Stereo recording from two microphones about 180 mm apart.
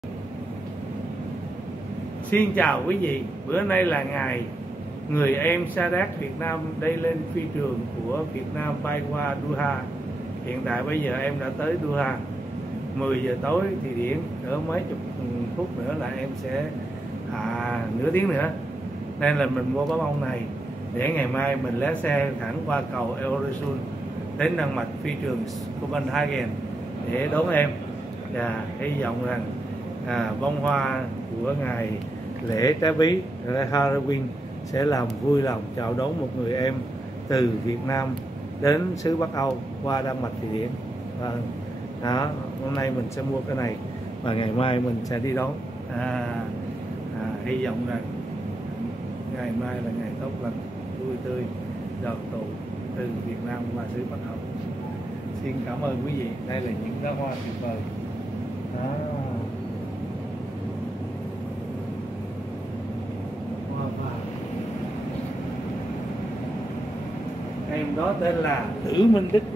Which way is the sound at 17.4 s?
5° left (ahead or behind).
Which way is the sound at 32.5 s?
20° left (ahead or behind).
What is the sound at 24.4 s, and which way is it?
A man's voice, 5° left (ahead or behind).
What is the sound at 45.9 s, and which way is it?
Speech, 5° left (ahead or behind).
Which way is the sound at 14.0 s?
10° left (ahead or behind).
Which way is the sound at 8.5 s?
10° left (ahead or behind).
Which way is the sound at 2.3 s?
10° left (ahead or behind).